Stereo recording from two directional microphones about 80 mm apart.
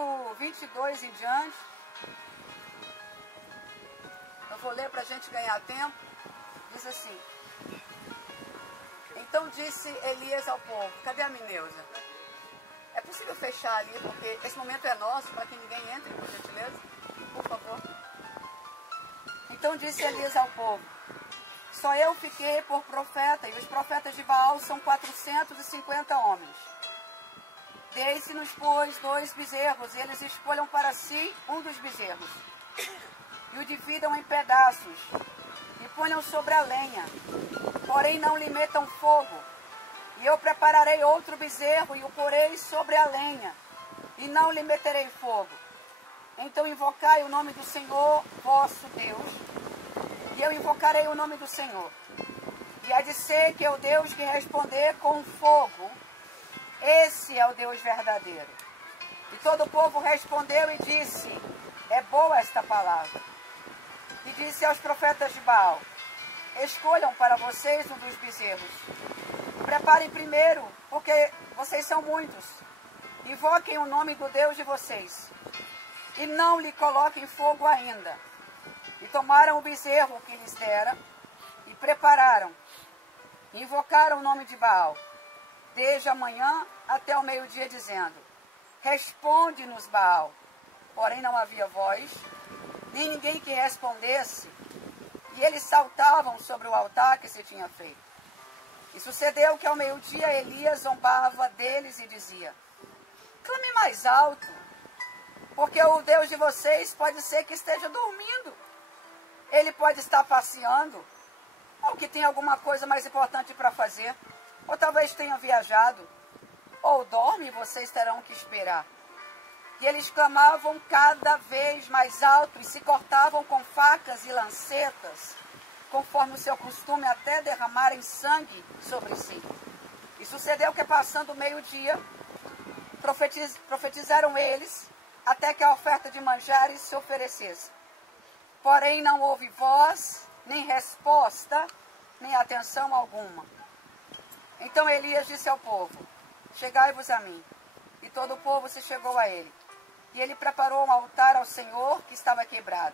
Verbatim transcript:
vinte e dois em diante. Eu vou ler para a gente ganhar tempo. Diz assim: então disse Elias ao povo. Cadê a Mineusa? É possível fechar ali, porque esse momento é nosso, para que ninguém entre, por gentileza? Por favor. Então disse Elias ao povo: só eu fiquei por profeta, e os profetas de Baal são quatrocentos e cinquenta homens. Dei-se-nos, pois, dois bezerros, e eles escolham para si um dos bezerros, e o dividam em pedaços, e ponham sobre a lenha, porém não lhe metam fogo. E eu prepararei outro bezerro, e o porei sobre a lenha, e não lhe meterei fogo. Então invocai o nome do Senhor, vosso Deus, e eu invocarei o nome do Senhor. E há de ser que é o Deus que responder com fogo, esse é o Deus verdadeiro. E todo o povo respondeu e disse: é boa esta palavra. E disse aos profetas de Baal: escolham para vocês um dos bezerros. Preparem primeiro, porque vocês são muitos. Invoquem o nome do Deus de vocês. E não lhe coloquem fogo ainda. E tomaram o bezerro que lhes dera, e prepararam. E invocaram o nome de Baal, desde a manhã até o meio-dia, dizendo: responde-nos, Baal. Porém não havia voz, nem ninguém que respondesse. E eles saltavam sobre o altar que se tinha feito. E sucedeu que ao meio-dia Elias zombava deles e dizia: clame mais alto, porque o Deus de vocês pode ser que esteja dormindo. Ele pode estar passeando, ou que tem alguma coisa mais importante para fazer, ou talvez tenha viajado, ou dorme e vocês terão que esperar. E eles clamavam cada vez mais alto e se cortavam com facas e lancetas, conforme o seu costume, até derramarem sangue sobre si. E sucedeu que, passando o meio-dia, profetiz, profetizaram eles, até que a oferta de manjares se oferecesse. Porém não houve voz, nem resposta, nem atenção alguma. Então Elias disse ao povo: chegai-vos a mim. E todo o povo se chegou a ele. E ele preparou um altar ao Senhor que estava quebrado.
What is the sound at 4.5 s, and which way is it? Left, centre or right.
Speech, left.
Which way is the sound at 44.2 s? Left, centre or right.
Left.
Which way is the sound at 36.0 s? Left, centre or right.
Left.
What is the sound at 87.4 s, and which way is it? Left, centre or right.
Speech, left.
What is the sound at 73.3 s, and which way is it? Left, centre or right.
Speech, left.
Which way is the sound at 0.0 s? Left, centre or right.
Left.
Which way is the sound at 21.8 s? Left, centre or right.
Left.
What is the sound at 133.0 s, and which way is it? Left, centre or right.
Speech, left.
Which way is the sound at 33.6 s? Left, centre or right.
Left.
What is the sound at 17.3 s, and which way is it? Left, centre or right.
Music, left.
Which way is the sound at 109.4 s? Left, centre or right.
Left.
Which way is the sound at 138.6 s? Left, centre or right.
Left.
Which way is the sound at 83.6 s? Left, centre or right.
Left.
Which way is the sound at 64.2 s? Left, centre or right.
Left.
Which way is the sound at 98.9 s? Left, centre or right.
Left.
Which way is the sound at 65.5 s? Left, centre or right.
Left.